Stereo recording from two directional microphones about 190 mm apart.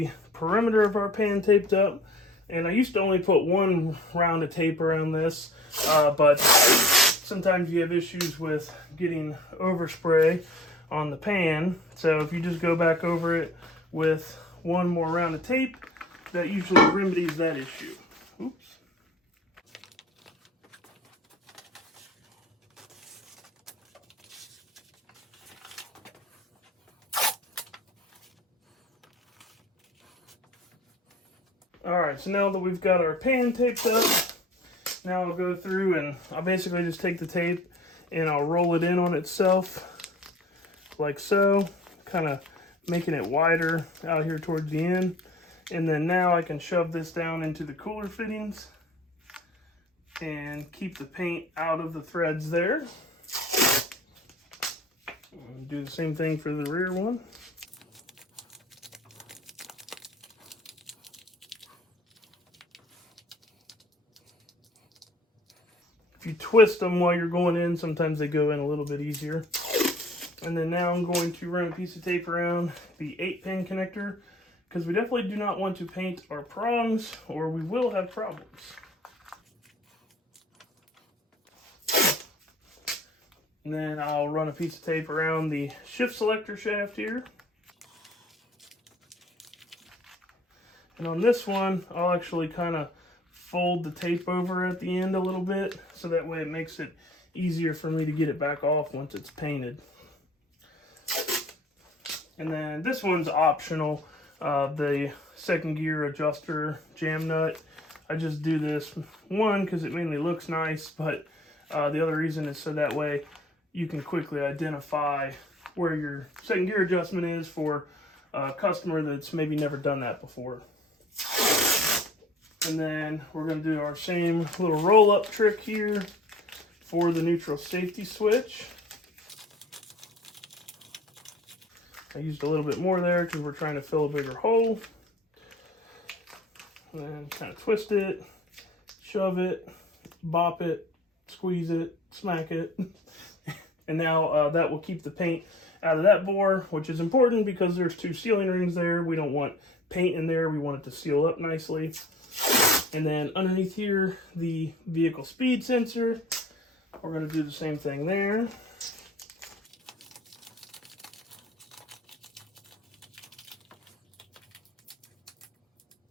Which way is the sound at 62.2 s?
Centre (ahead or behind).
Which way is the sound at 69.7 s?
Centre (ahead or behind).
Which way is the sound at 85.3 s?
Centre (ahead or behind).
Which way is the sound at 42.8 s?
20° left (ahead or behind).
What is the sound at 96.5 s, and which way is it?
Speech, centre (ahead or behind).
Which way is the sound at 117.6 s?
15° left (ahead or behind).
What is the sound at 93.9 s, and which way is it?
Speech, centre (ahead or behind).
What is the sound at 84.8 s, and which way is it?
Speech, 15° left (ahead or behind).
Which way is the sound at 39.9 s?
Centre (ahead or behind).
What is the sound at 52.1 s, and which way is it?
Speech, 15° left (ahead or behind).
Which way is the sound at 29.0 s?
Centre (ahead or behind).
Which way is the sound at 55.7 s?
15° left (ahead or behind).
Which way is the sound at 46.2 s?
Centre (ahead or behind).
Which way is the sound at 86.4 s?
Centre (ahead or behind).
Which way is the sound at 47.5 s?
Centre (ahead or behind).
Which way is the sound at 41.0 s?
15° left (ahead or behind).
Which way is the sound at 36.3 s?
20° left (ahead or behind).